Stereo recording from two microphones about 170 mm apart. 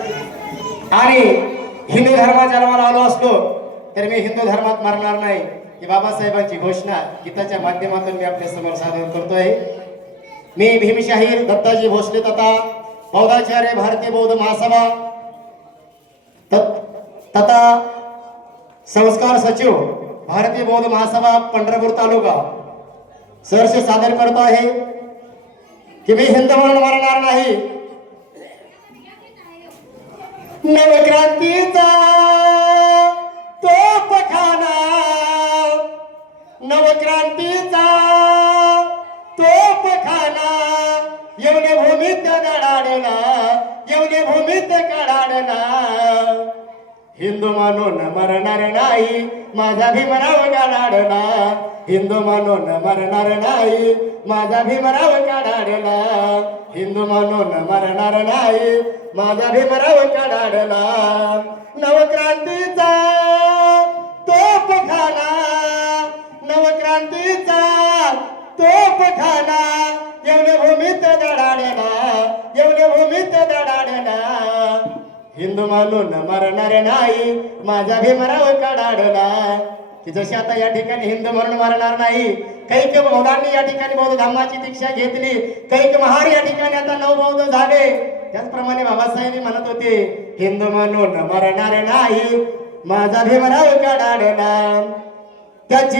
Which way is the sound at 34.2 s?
55° left (ahead or behind).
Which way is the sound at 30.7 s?
55° left (ahead or behind).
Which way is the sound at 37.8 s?
55° left (ahead or behind).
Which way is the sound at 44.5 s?
60° left (ahead or behind).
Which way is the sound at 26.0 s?
60° left (ahead or behind).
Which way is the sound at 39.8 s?
60° left (ahead or behind).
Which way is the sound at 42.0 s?
55° left (ahead or behind).